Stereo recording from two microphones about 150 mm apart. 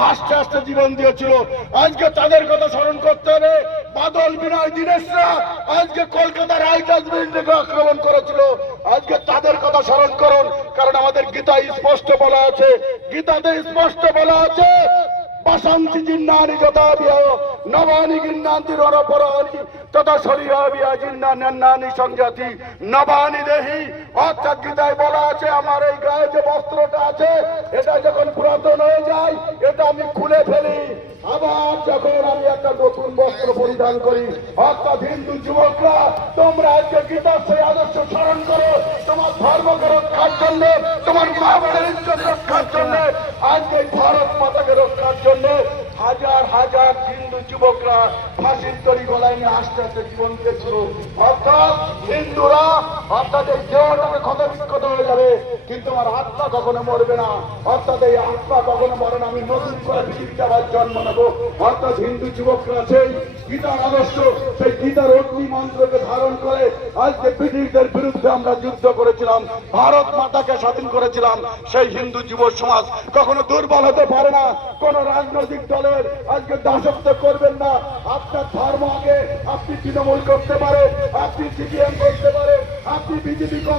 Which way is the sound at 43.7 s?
75° right (ahead or behind).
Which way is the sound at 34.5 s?
55° right (ahead or behind).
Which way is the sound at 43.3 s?
40° right (ahead or behind).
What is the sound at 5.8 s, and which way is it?
A man's voice, 50° left (ahead or behind).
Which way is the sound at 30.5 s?
70° right (ahead or behind).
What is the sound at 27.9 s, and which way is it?
A man's voice, 70° right (ahead or behind).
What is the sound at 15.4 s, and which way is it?
Music, 60° right (ahead or behind).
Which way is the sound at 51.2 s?
75° right (ahead or behind).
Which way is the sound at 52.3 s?
30° right (ahead or behind).